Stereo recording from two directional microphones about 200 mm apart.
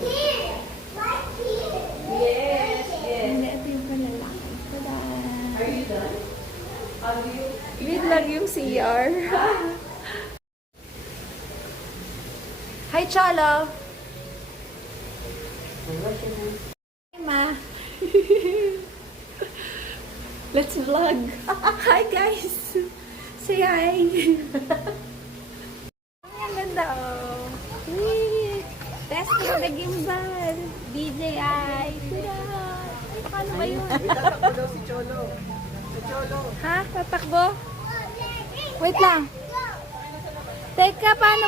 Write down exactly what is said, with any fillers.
Here! Right here! Yes, yes. Hindi, ito yung palalaki. Tada! Are you done? Are you? Wait lang yung C R. Hi, Cholo! Hi, Ma! Let's vlog! Hi, guys! Say hi! Ang ganda, oh! Testing the gimbal! D J I! Paano ba yun? Tatakbo daw si Cholo! Si Cholo! Ha? Tatakbo? Wait lang! Teka, paano?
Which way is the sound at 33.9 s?
25° right (ahead or behind).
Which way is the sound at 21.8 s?
55° right (ahead or behind).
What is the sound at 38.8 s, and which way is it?
Children playing, 15° right (ahead or behind).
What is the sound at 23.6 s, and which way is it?
A woman's voice, 50° right (ahead or behind).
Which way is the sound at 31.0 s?
5° left (ahead or behind).